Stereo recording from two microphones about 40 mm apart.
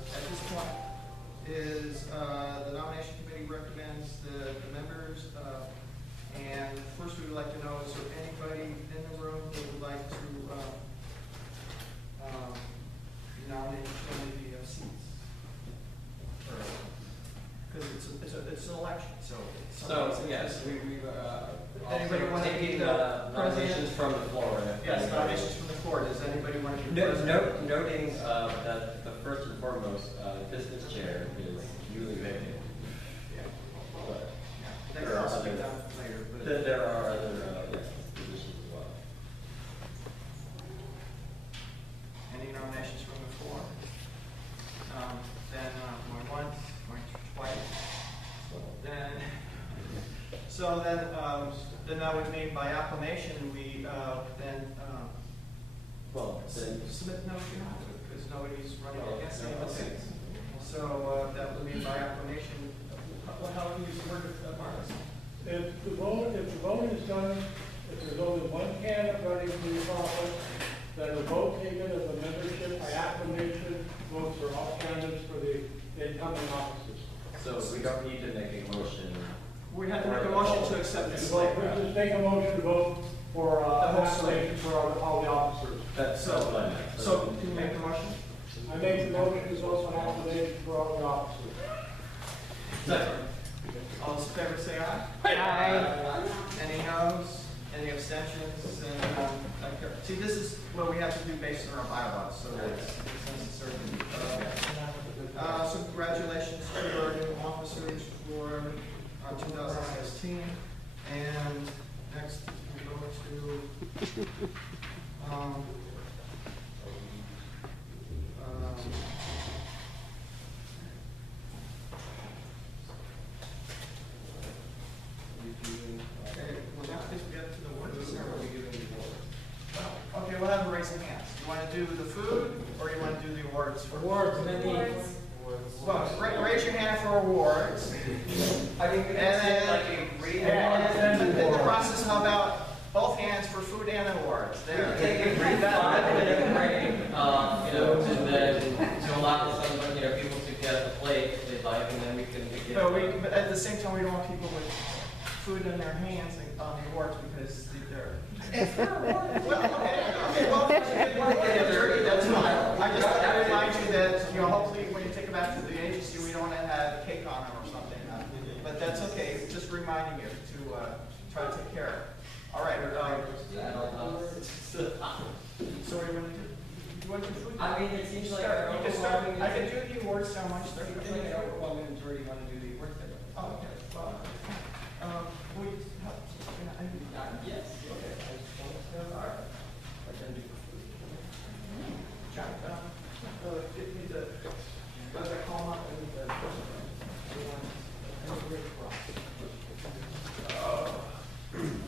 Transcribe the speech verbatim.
at this point is uh, the nomination committee recommends the, the members. Uh, and first we would like to know, is there anybody in the room that would like to uh, um, nominate one of the uh, seats? Because it's, it's, it's an election, so. So, so yes, we, we uh, anybody want to take uh, nominations from the floor? Yes, nominations from the floor. Does anybody want to be no, president? No, noting uh, that the first and foremost, uh, business chair is newly vacant. Yeah. But yeah. There, are other, later, but th there are other uh, yes, positions as well. Any nominations from the floor? Um, then uh, going once, going twice. So then, so then, um, then that would mean by acclamation we uh, then um, well then submit no, you have to, because nobody's running well, against any of the seats. So uh, that would mean by acclamation. What how do you use the word of Marcus? If the vote, if the vote is done, if there's only one candidate running for the office, then the vote taken of the membership by acclamation votes for all candidates for the incoming offices. So we don't need to make a motion. We have to make a motion to accept this. We just make a motion to vote for uh, acclamation for all, all the officers. That's so. So, so can you make the motion? I make the motion to vote for acclamation for all the officers. Second. All those in favor say aye. Aye. Aye. Any noes? Any abstentions? And um, like, see, this is what we have to do based on our bylaws, so it's, it's necessary. Uh, uh, so congratulations to our new officers for uh, two thousand sixteen. And next we go to um, um, okay, well now we get to the word ceremony. Well, okay, we'll have a raise of hands. You want to do the food, or you want to do the awards? For awards, and then the awards. Well, ra raise your hand for awards. I mean, and then, like a read and then in the process, how about both hands for food and awards? There. Take a brief five minute break, um, you know, and then to allow some, you know, people to get a plate if they'd like, and then we can begin. No, we, but at the same time, we don't want people with food in their hands and on the awards because they're. It's not awards. Well, okay, okay, well, that's fine. I just want to remind you that, you know, hopefully when you take it back to the agency, we don't want to have cake on them or something. Uh, but that's okay. Just reminding you to uh, try to take care of it. All right. Um, so what do you want to do? You want to do food? I mean, it seems like you can start. I can do the awards ceremony. Start with the overwhelming majority want to do the awards ceremony. Oh, okay. Well, um, we, how, uh, yes. Okay. I just want to. All right. I can do food. John, uh, uh, get me the. Does I call him up and the first one? The one. Oh.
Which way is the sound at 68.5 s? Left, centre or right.
Centre.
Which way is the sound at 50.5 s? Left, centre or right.
Centre.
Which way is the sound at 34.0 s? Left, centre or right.
Centre.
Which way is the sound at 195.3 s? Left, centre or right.
Centre.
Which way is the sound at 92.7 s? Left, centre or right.
Centre.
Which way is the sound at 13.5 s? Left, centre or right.
Centre.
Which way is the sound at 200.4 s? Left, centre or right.
Centre.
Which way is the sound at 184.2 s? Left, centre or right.
Centre.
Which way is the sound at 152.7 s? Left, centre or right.
Centre.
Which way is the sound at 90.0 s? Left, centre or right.
Centre.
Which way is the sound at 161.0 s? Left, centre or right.
Centre.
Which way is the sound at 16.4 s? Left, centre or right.
Centre.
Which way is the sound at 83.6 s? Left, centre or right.
Centre.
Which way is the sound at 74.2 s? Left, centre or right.
Centre.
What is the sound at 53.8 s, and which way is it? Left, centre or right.
Mantra, centre.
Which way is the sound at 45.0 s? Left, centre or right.
Centre.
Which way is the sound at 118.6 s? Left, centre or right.
Centre.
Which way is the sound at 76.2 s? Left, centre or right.
Centre.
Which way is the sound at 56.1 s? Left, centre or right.
Centre.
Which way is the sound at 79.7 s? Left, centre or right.
Centre.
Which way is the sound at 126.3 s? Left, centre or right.
Centre.